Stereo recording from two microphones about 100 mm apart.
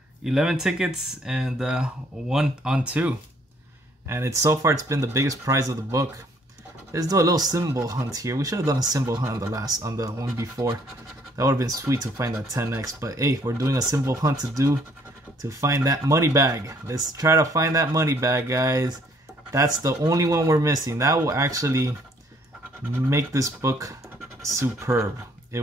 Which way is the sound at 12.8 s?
35° right (ahead or behind).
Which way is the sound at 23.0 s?
30° right (ahead or behind).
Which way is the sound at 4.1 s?
30° right (ahead or behind).